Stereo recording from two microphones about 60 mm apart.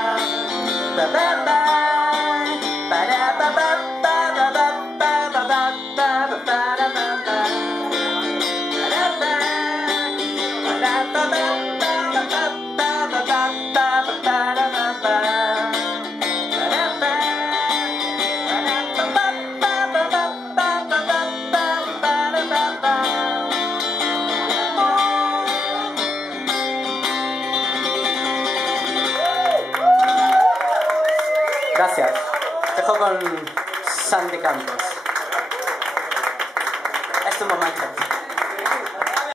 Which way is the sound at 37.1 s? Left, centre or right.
Centre.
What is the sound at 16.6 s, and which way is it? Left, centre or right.
Music, centre.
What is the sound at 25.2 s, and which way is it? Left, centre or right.
Music, centre.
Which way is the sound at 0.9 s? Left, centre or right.
Centre.